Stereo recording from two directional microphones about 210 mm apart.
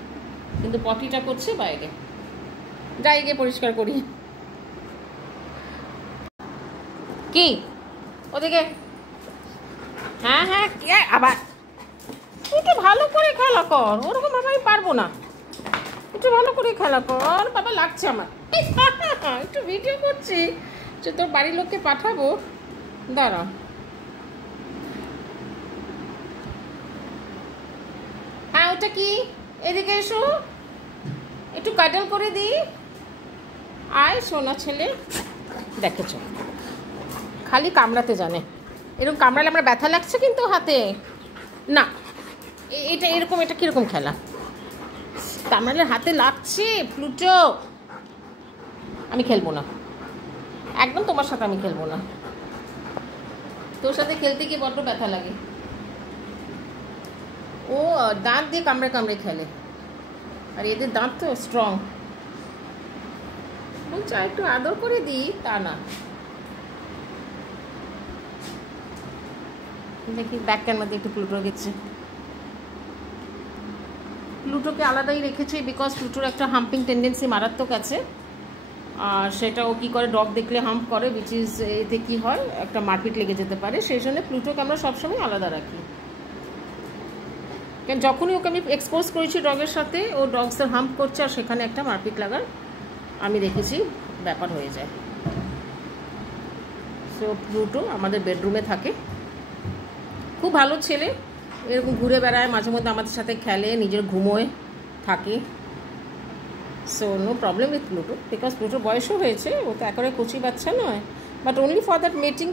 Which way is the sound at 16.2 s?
10° left (ahead or behind).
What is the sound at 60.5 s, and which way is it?
A woman's voice, 20° right (ahead or behind).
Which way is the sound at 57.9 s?
15° right (ahead or behind).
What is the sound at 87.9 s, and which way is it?
Speech, 5° right (ahead or behind).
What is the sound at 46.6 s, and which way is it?
A woman's voice, 5° left (ahead or behind).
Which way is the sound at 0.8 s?
25° right (ahead or behind).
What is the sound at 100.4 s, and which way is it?
A woman's voice, 5° right (ahead or behind).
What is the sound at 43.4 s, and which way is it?
A woman's voice, 5° left (ahead or behind).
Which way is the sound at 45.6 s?
10° right (ahead or behind).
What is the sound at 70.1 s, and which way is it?
Speech, 10° right (ahead or behind).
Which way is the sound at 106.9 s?
15° right (ahead or behind).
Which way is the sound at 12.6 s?
5° right (ahead or behind).